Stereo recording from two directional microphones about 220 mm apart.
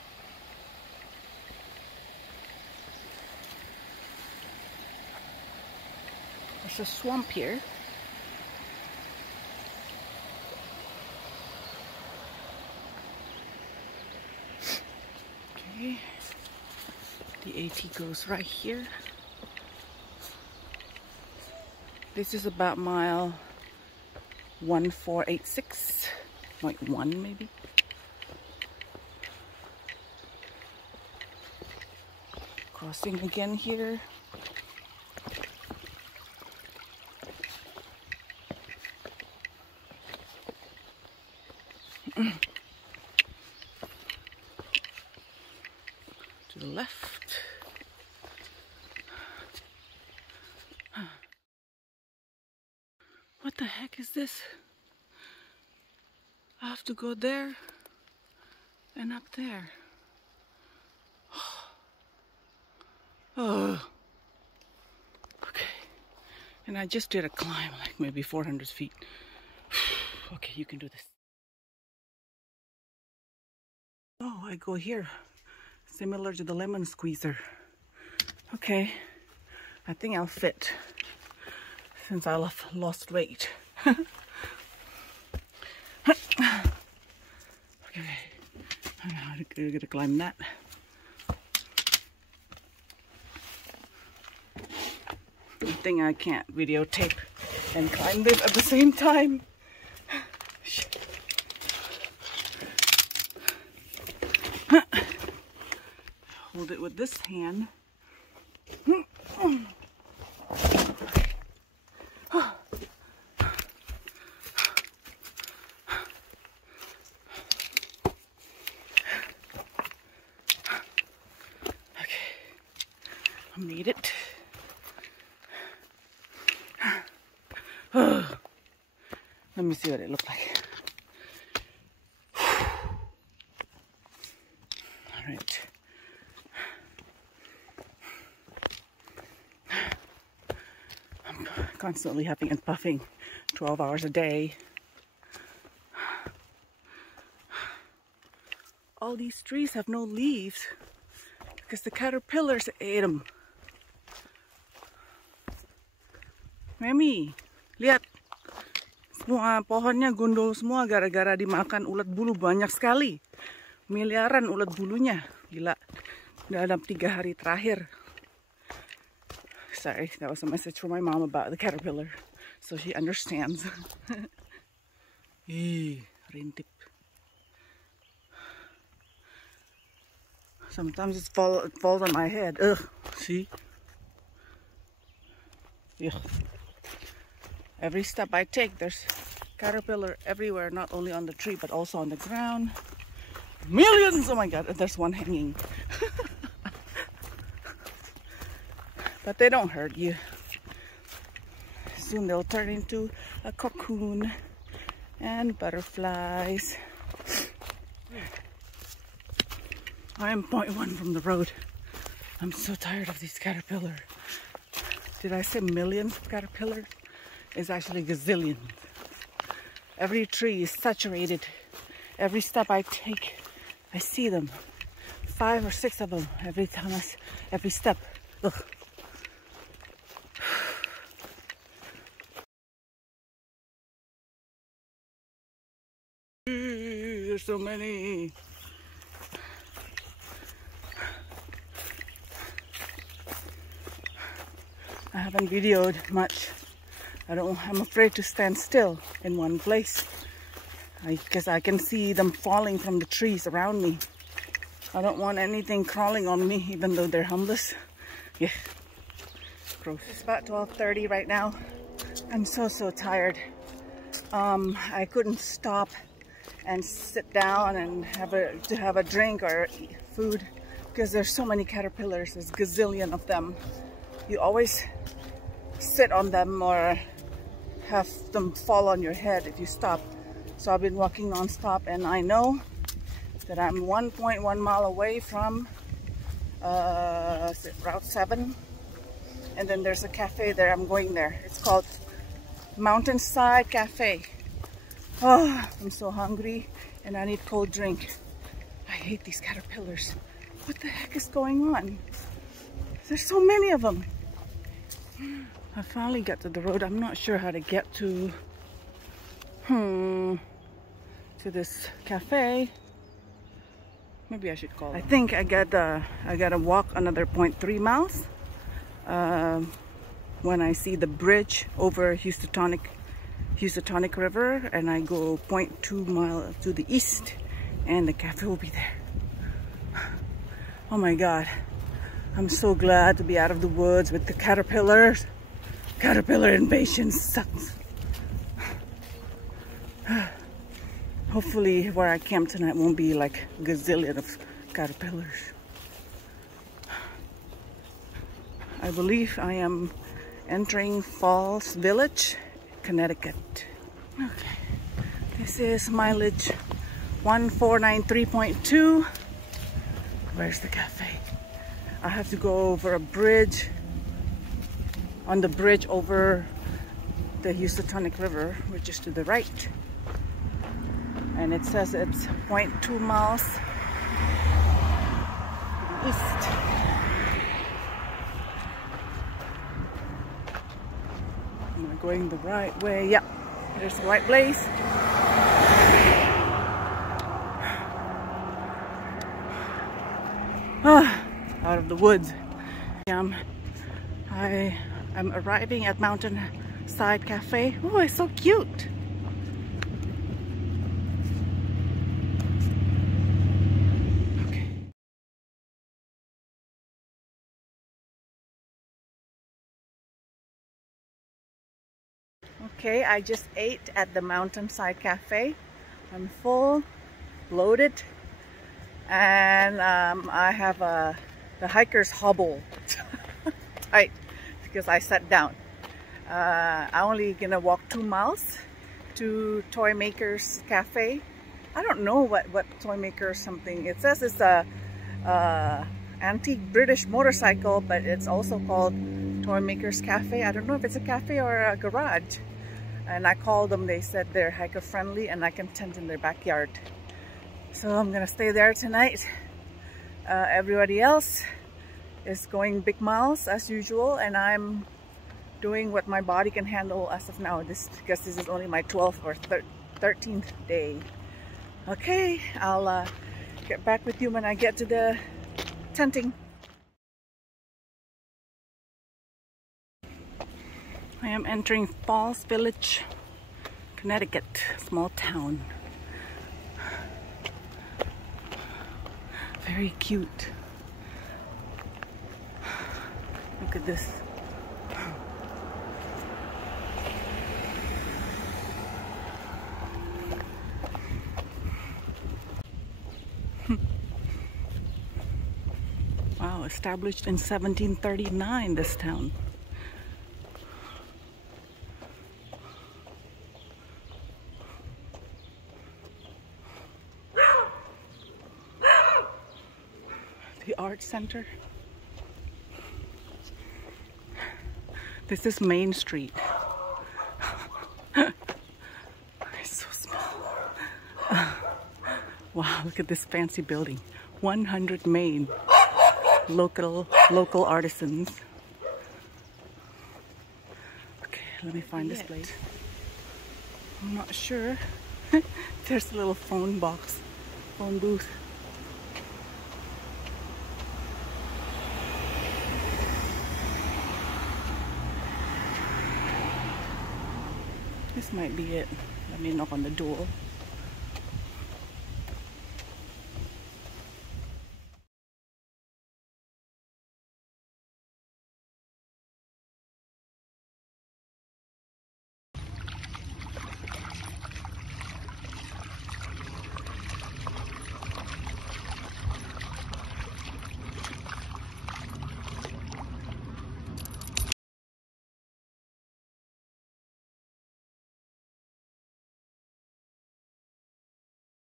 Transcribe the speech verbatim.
There's a swamp here. Okay. The AT goes right here. This is about mile one four eight six point one maybe. Crossing again here. To the left. What the heck is this? I have to go there and up there. Oh, okay. And I just did a climb, like maybe four hundred feet. Okay, you can do this. Oh, I go here, similar to the lemon squeezer. Okay, I think I'll fit since I lost weight. Okay, I'm gonna climb that. Good thing I can't videotape and climb this at the same time. Hold it with this hand. Made it. Oh. Let me see what it looked like. All right. I'm constantly huffing and puffing twelve hours a day. All these trees have no leaves because the caterpillars ate them. Memi, lihat, semua pohonnya gundul semua gara-gara dimakan ulat bulu banyak sekali. Miliaran ulat bulunya, gila. Dalam tiga hari terakhir. Sorry, that was a message from my mom about the caterpillar, so she understands. Ih, rintip. Sometimes it's fall, it falls on my head. Ugh, see? Ugh. Every step I take, there's caterpillar everywhere, not only on the tree, but also on the ground. Millions! Oh my god, there's one hanging. But they don't hurt you. Soon they'll turn into a cocoon and butterflies. I am point one from the road. I'm so tired of these caterpillars. Did I say millions of caterpillars? It's actually gazillions. Every tree is saturated. Every step I take, I see them. Five or six of them every time I, every step. Ugh. There's so many. I haven't videoed much. I don't. I'm afraid to stand still in one place because I, I can see them falling from the trees around me. I don't want anything crawling on me, even though they're harmless. Yeah. Gross. It's about twelve thirty right now. I'm so so tired. Um, I couldn't stop and sit down and have a to have a drink or eat food because there's so many caterpillars. There's a gazillion of them. You always sit on them or have them fall on your head if you stop. So I've been walking non-stop, and I know that I'm one point one mile away from uh, Route seven, and then there's a cafe there. I'm going there. It's called Mountainside Cafe. Oh, I'm so hungry and I need cold drink. I hate these caterpillars. What the heck is going on? There's so many of them. I finally got to the road. I'm not sure how to get to... Hmm... to this cafe. Maybe I should call them. I think I got uh, I gotta walk another zero point three miles uh, when I see the bridge over Housatonic Housatonic River, and I go zero point two miles to the east, and the cafe will be there. Oh my God, I'm so glad to be out of the woods with the caterpillars. Caterpillar invasion sucks. Hopefully where I camp tonight won't be like a gazillion of caterpillars. I believe I am entering Falls Village, Connecticut. Okay, this is mileage one four nine three point two. Where's the cafe? I have to go over a bridge, on the bridge over the Housatonic River, which is to the right. And it says it's zero point two miles to the east. Am I going the right way? Yeah, there's the right place. Ah, out of the woods. Um, I am arriving at Mountainside Cafe. Oh, it's so cute. Okay, I just ate at the Mountainside Cafe. I'm full, bloated, and um, I have a the hiker's hobble tight because I sat down. Uh, I'm only gonna walk two miles to Toy Makers Cafe. I don't know what what Toy Maker or something. It says it's a uh, antique British motorcycle, but it's also called Toy Makers Cafe. I don't know if it's a cafe or a garage. And I called them, they said they're hiker friendly and I can tent in their backyard. So I'm gonna stay there tonight. Uh, everybody else is going big miles as usual, and I'm doing what my body can handle as of now, this because this is only my twelfth or thirteenth day. Okay, I'll uh, get back with you when I get to the tenting. I am entering Falls Village, Connecticut, small town. Very cute. Look at this. Wow, established in seventeen thirty-nine, this town. The art center. This is Main Street. It's so small. Wow, look at this fancy building. one hundred Main. Local local artisans. Okay, let me find this place. I'm not sure. There's a little phone box, phone booth. This might be it. Let me knock on the door.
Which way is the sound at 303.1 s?
10° left (ahead or behind).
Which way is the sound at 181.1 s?
Centre (ahead or behind).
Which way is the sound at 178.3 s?
Centre (ahead or behind).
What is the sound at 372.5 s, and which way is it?
Speech, 10° left (ahead or behind).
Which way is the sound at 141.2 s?
5° left (ahead or behind).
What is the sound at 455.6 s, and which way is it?
Speech, 10° left (ahead or behind).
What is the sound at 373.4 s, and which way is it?
Vehicle, 55° left (ahead or behind).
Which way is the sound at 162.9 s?
5° left (ahead or behind).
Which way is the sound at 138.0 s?
5° left (ahead or behind).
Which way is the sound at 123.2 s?
10° left (ahead or behind).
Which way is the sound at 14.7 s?
15° left (ahead or behind).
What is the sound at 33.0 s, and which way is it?
Speech, 15° left (ahead or behind).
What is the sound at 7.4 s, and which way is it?
Speech, 5° left (ahead or behind).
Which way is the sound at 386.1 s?
30° left (ahead or behind).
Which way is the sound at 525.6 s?
20° left (ahead or behind).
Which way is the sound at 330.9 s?
10° left (ahead or behind).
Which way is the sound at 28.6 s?
5° left (ahead or behind).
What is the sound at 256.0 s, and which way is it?
Speech, 15° left (ahead or behind).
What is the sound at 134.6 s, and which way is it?
Whispering, 20° left (ahead or behind).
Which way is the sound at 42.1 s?
5° left (ahead or behind).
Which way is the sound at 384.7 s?
45° left (ahead or behind).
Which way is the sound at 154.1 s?
5° left (ahead or behind).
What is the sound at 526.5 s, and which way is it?
Speech, 5° left (ahead or behind).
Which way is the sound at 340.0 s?
10° left (ahead or behind).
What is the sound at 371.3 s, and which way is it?
Speech, 15° left (ahead or behind).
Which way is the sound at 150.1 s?
5° left (ahead or behind).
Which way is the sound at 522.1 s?
10° left (ahead or behind).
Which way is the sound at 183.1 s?
Centre (ahead or behind).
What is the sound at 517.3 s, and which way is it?
Pant, 10° left (ahead or behind).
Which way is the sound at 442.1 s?
10° left (ahead or behind).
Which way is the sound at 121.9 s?
Centre (ahead or behind).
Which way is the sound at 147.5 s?
5° left (ahead or behind).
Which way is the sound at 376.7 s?
55° left (ahead or behind).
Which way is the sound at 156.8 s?
5° left (ahead or behind).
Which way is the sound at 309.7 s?
5° left (ahead or behind).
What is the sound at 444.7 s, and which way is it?
Speech, centre (ahead or behind).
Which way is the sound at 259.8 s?
5° left (ahead or behind).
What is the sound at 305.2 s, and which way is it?
Speech, 10° left (ahead or behind).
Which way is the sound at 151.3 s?
5° left (ahead or behind).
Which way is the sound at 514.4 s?
10° left (ahead or behind).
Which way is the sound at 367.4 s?
15° left (ahead or behind).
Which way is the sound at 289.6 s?
10° left (ahead or behind).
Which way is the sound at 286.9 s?
10° left (ahead or behind).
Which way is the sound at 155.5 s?
5° left (ahead or behind).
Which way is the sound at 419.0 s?
5° left (ahead or behind).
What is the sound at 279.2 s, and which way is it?
Speech, 15° left (ahead or behind).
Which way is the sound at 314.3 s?
5° left (ahead or behind).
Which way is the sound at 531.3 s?
10° left (ahead or behind).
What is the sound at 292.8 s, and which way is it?
Speech, 10° left (ahead or behind).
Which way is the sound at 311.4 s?
15° left (ahead or behind).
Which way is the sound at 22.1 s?
15° left (ahead or behind).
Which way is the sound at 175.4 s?
Centre (ahead or behind).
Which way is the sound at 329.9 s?
15° left (ahead or behind).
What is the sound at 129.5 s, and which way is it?
Speech, 15° left (ahead or behind).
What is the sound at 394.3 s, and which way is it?
Speech, 10° left (ahead or behind).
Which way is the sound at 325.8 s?
10° left (ahead or behind).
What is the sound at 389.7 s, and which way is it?
Vehicle, 20° left (ahead or behind).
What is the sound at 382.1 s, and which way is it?
Speech, 10° left (ahead or behind).